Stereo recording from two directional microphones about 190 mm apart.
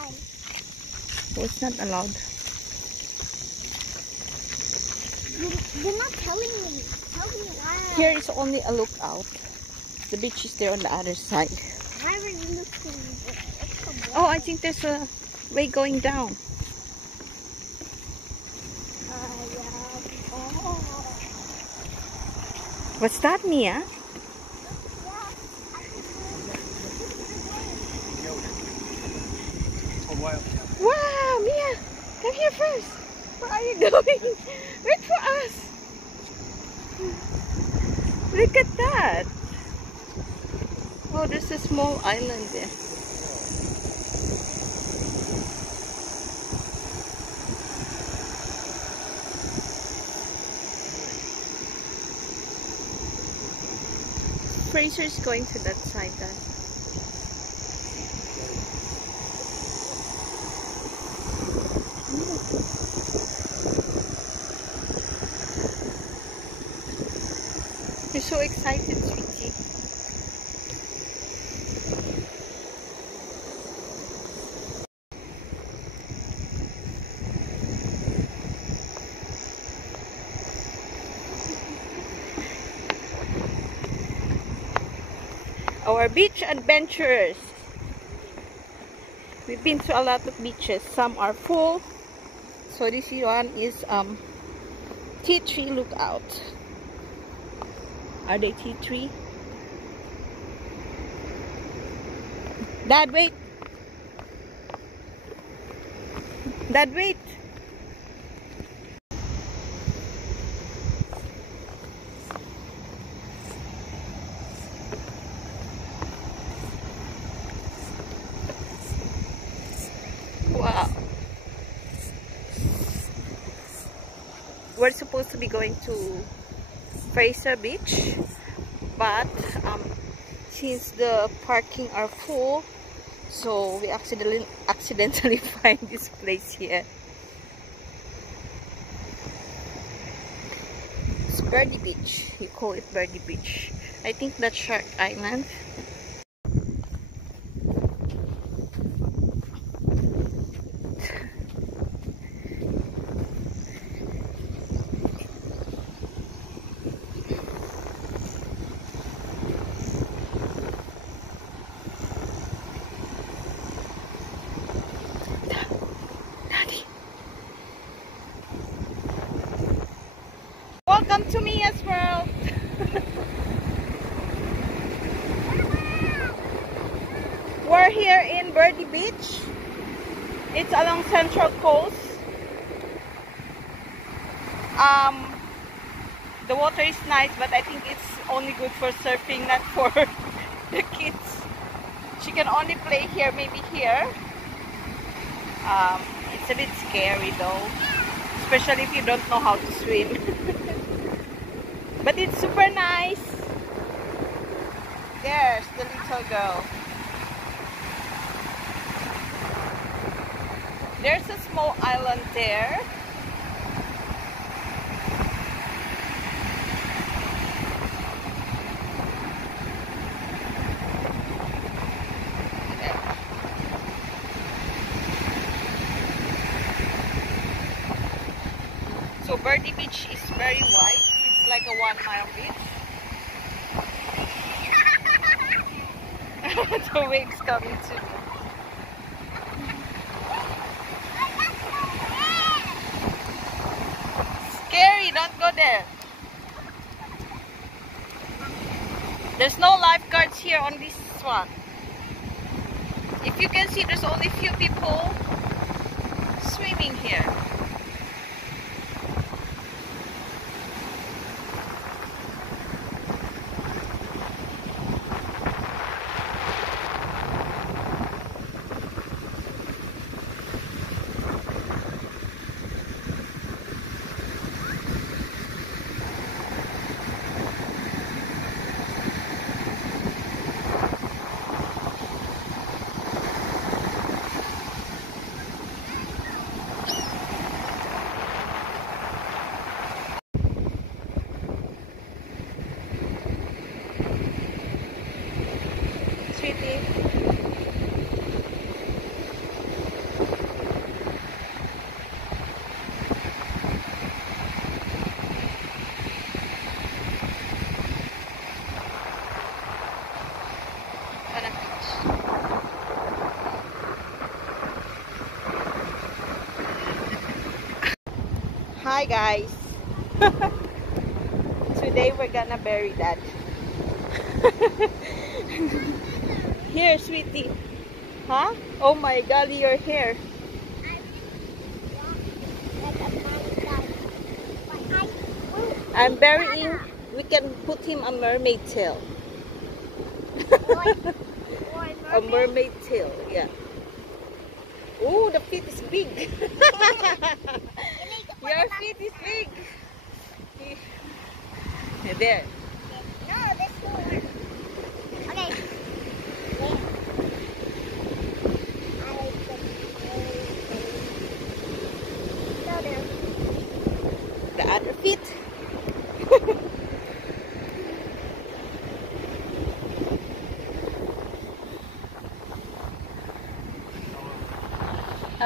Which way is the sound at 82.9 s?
5° left (ahead or behind).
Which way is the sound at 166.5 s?
20° right (ahead or behind).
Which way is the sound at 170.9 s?
Centre (ahead or behind).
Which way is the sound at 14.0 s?
5° right (ahead or behind).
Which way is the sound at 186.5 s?
5° right (ahead or behind).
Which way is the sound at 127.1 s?
10° right (ahead or behind).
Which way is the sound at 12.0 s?
45° right (ahead or behind).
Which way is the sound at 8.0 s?
20° right (ahead or behind).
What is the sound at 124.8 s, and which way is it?
Speech, 10° right (ahead or behind).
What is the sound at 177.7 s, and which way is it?
Vehicle, 5° right (ahead or behind).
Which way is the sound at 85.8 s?
10° right (ahead or behind).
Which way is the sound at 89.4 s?
5° right (ahead or behind).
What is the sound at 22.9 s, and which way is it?
Speech, 5° right (ahead or behind).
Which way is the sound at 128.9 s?
10° right (ahead or behind).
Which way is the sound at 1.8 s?
5° right (ahead or behind).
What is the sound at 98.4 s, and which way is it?
Speech, 30° right (ahead or behind).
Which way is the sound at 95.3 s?
25° right (ahead or behind).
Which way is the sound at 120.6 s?
Centre (ahead or behind).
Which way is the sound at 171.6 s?
5° right (ahead or behind).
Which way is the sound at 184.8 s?
5° right (ahead or behind).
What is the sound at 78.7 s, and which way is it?
Vehicle, 50° right (ahead or behind).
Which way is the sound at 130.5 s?
15° right (ahead or behind).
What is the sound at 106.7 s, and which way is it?
Speech, 15° right (ahead or behind).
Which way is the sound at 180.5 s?
5° right (ahead or behind).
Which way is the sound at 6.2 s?
45° right (ahead or behind).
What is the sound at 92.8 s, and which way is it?
Speech, 20° right (ahead or behind).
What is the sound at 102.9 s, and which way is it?
Speech, 25° right (ahead or behind).